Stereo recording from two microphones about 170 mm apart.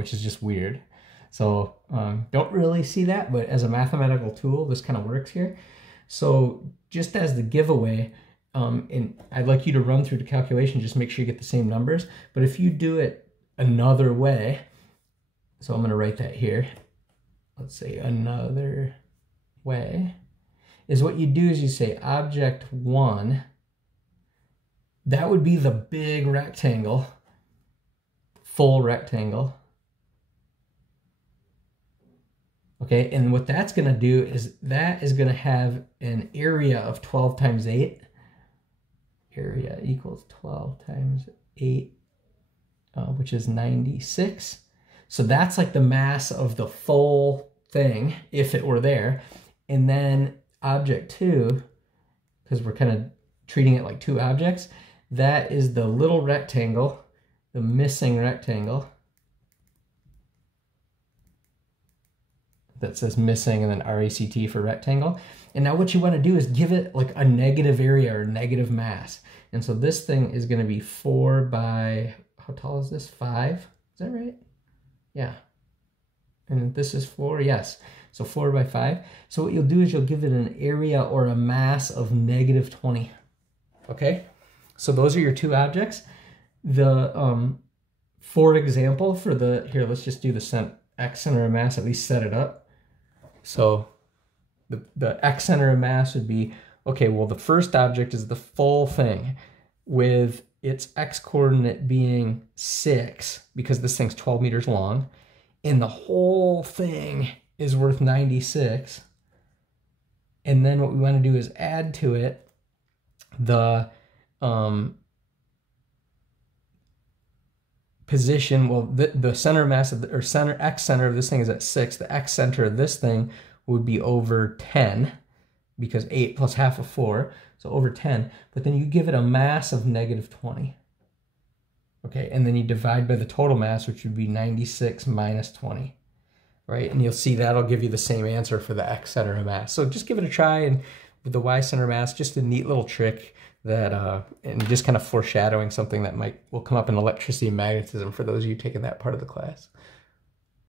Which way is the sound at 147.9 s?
15° right (ahead or behind).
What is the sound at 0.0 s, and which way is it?
Speech, 30° right (ahead or behind).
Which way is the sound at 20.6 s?
30° right (ahead or behind).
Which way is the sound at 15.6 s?
35° right (ahead or behind).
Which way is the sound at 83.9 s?
40° right (ahead or behind).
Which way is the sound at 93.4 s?
35° right (ahead or behind).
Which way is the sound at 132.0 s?
40° right (ahead or behind).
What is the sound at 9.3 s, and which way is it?
Speech, 40° right (ahead or behind).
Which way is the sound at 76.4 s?
35° right (ahead or behind).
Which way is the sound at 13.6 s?
35° right (ahead or behind).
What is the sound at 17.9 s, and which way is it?
Speech, 30° right (ahead or behind).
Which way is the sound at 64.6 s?
35° right (ahead or behind).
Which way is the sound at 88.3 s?
35° right (ahead or behind).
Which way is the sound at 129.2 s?
35° right (ahead or behind).